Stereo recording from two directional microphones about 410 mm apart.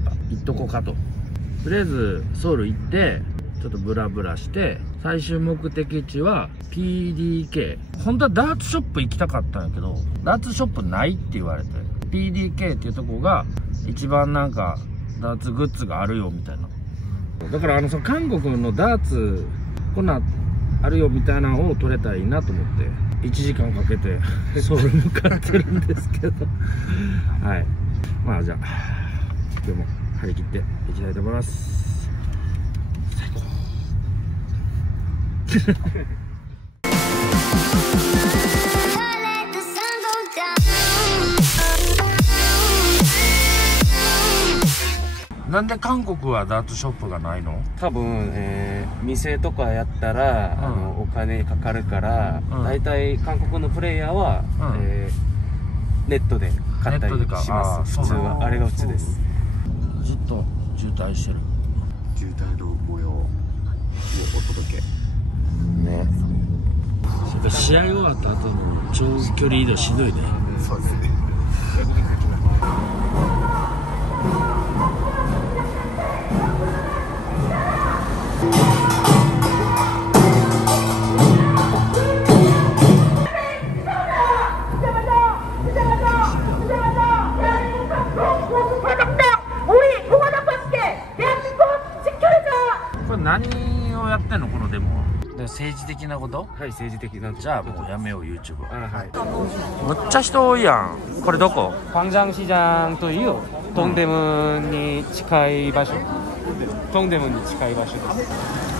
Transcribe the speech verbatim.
行っとこうかと。とりあえずソウル行ってちょっとブラブラして、最終目的地は ピーディーケー。 本当はダーツショップ行きたかったんやけど、ダーツショップないって言われて、 ピーディーケー っていうとこが一番なんかダーツグッズがあるよみたいな。だからあのその韓国のダーツこんなあるよみたいなのを撮れたらいいなと思っていちじかんかけてソウル向かってるんですけどはい、まあじゃあ今日も張り切っていきたいと思います。最高なんで韓国はダーツショップがないの？多分、えー、店とかやったら、うん、あのお金かかるから、うん、大体韓国のプレイヤーは、うん、えー、ネットで買ったりします。普通はあれが普通です。ずっと渋滞してる。渋滞の模様をお届けね。試合終わった後の長距離移動しんどいね。そうですね。何をやってんのこのデモは？政治的なこと？はい、政治的な。じゃあもうやめよう YouTube。あ、はい。めっちゃ人多いやん。これどこ？광장시장という東大門に近い場所。東大門に近い場所です。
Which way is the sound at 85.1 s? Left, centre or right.
Centre.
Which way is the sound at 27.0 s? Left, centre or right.
Centre.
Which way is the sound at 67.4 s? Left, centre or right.
Centre.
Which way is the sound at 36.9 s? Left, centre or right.
Centre.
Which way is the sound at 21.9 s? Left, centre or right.
Centre.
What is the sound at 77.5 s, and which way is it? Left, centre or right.
Music, centre.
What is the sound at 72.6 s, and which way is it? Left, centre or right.
Music, centre.